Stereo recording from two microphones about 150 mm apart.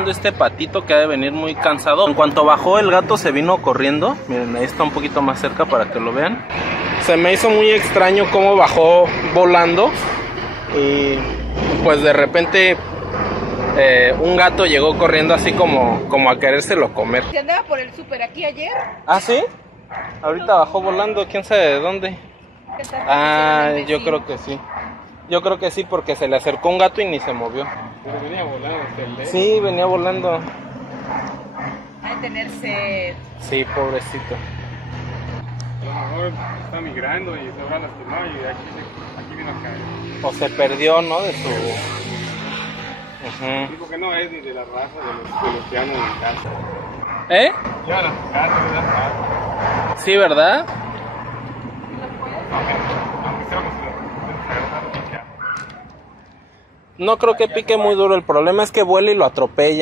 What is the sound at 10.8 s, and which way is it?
Speech, 25° right (ahead or behind).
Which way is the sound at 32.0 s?
90° right.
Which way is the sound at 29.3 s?
20° left (ahead or behind).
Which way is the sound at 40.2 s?
15° left (ahead or behind).